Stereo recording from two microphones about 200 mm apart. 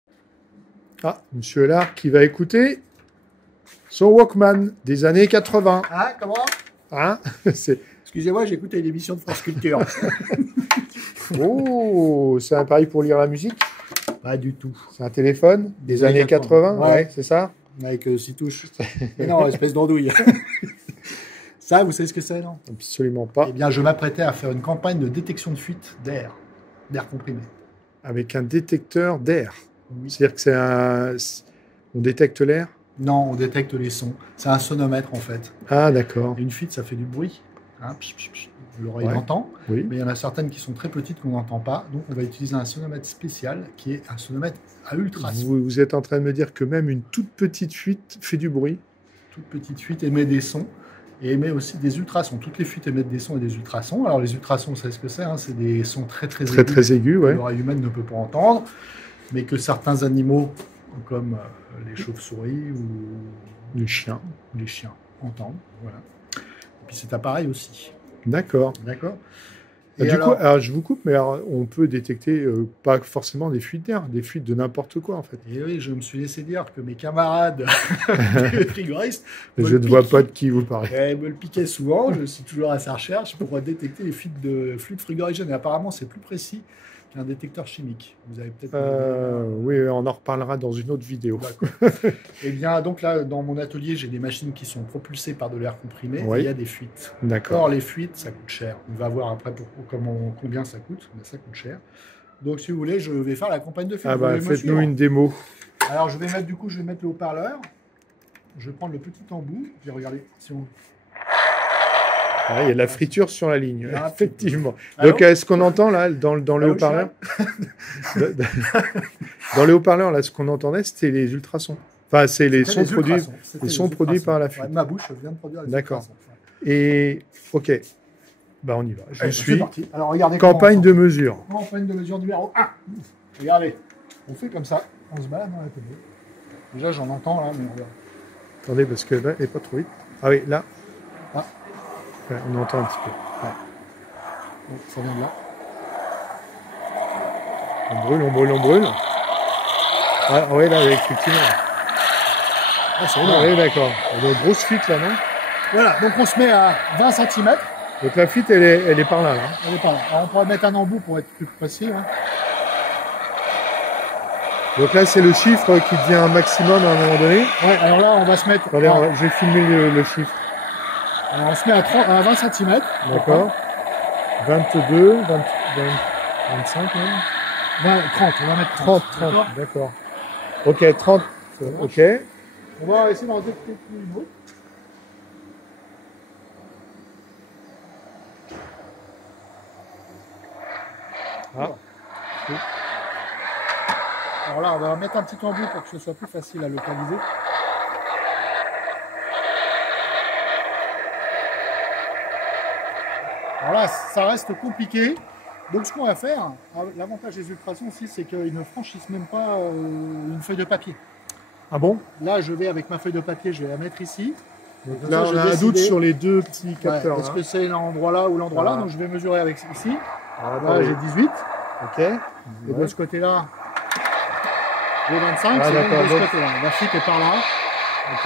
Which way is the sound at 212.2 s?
30° left (ahead or behind).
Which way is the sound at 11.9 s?
Centre (ahead or behind).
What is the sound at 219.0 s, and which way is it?
Speech, 35° left (ahead or behind).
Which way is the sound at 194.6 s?
30° left (ahead or behind).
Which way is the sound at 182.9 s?
45° left (ahead or behind).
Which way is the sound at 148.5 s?
30° left (ahead or behind).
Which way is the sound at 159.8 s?
45° left (ahead or behind).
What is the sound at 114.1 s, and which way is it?
Speech, centre (ahead or behind).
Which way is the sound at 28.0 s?
5° left (ahead or behind).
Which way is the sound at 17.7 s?
25° left (ahead or behind).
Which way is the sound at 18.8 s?
5° left (ahead or behind).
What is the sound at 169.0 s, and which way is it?
Speech, 10° left (ahead or behind).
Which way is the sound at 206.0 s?
45° left (ahead or behind).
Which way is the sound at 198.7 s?
55° left (ahead or behind).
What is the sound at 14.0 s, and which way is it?
Speech, 30° left (ahead or behind).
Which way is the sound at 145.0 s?
30° left (ahead or behind).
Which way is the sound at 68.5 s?
5° right (ahead or behind).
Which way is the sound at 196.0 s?
35° left (ahead or behind).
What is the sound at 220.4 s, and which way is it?
Speech, 15° left (ahead or behind).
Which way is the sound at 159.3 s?
45° left (ahead or behind).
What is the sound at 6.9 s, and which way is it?
Speech, 5° left (ahead or behind).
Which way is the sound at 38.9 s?
5° left (ahead or behind).